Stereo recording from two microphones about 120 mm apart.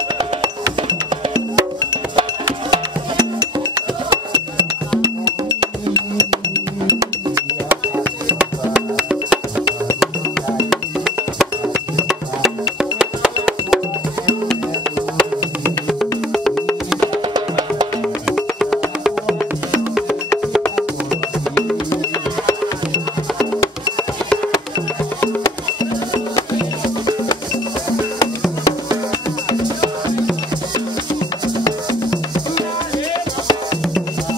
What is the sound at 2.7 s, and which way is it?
Music, 35° right (ahead or behind).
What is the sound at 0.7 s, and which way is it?
Music, 45° right (ahead or behind).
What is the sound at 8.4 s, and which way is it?
Music, 10° right (ahead or behind).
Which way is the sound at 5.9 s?
30° left (ahead or behind).